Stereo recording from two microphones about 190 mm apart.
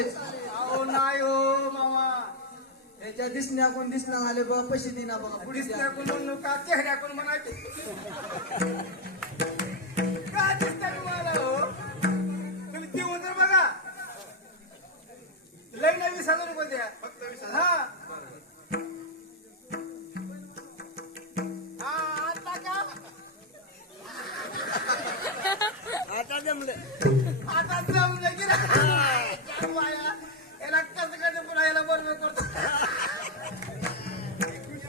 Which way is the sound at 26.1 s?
45° left (ahead or behind).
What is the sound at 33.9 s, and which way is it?
Music, 55° left (ahead or behind).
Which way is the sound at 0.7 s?
55° left (ahead or behind).